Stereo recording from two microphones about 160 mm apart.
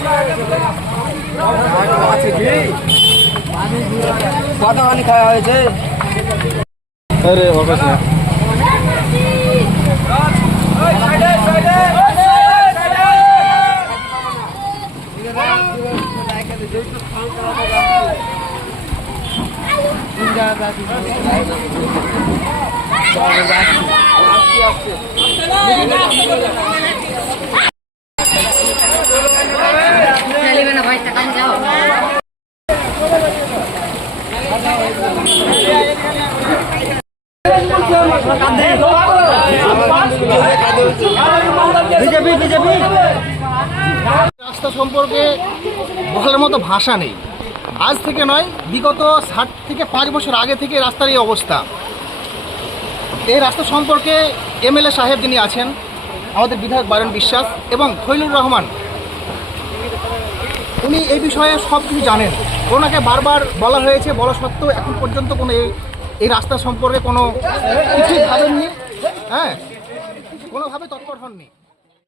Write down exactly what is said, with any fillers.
কতখানি খাওয়া হয়েছে? আরে অবশ্য রাস্তা সম্পর্কে বলার মতো ভাষা নেই। আজ থেকে নয়, বিগত ষাট থেকে পাঁচ বছর আগে থেকে রাস্তার এই অবস্থা। এই রাস্তা সম্পর্কে এমএলএ সাহেব যিনি আছেন, আমাদের বিধায়ক বারণ বিশ্বাস এবং খলিলুর রহমান, উনি এই বিষয়ে সব কিছু জানেন। ওনাকে বারবার বলা হয়েছে, বলা সত্ত্বেও এখন পর্যন্ত কোনো এই এই রাস্তা সম্পর্কে কোনো কিছুই ভাবেননি, হ্যাঁ, কোনোভাবে তৎপর হননি।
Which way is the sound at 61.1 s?
10° left (ahead or behind).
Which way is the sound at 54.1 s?
10° left (ahead or behind).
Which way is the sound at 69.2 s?
15° left (ahead or behind).